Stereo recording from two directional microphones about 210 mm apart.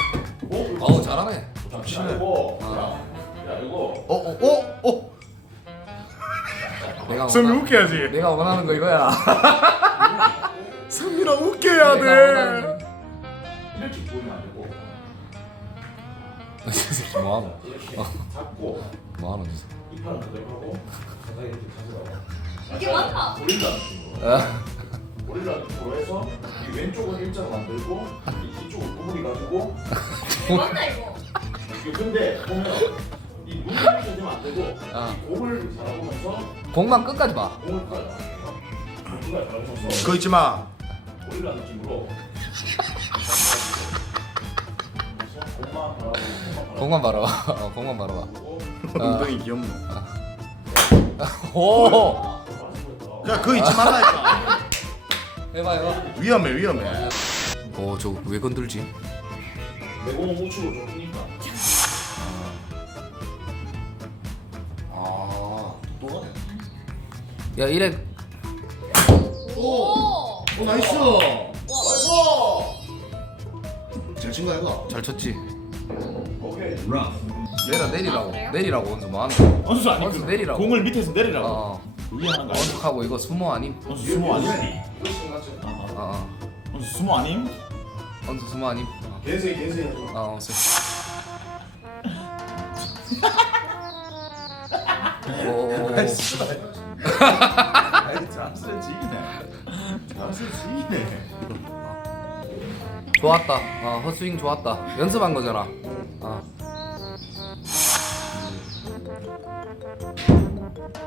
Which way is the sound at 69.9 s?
25° right (ahead or behind).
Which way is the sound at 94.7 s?
25° left (ahead or behind).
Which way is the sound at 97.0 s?
Centre (ahead or behind).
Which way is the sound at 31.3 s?
15° right (ahead or behind).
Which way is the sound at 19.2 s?
20° right (ahead or behind).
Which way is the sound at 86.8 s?
30° left (ahead or behind).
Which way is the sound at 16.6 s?
25° right (ahead or behind).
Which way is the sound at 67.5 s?
10° left (ahead or behind).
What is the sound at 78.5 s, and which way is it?
Speech, centre (ahead or behind).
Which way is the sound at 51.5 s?
20° right (ahead or behind).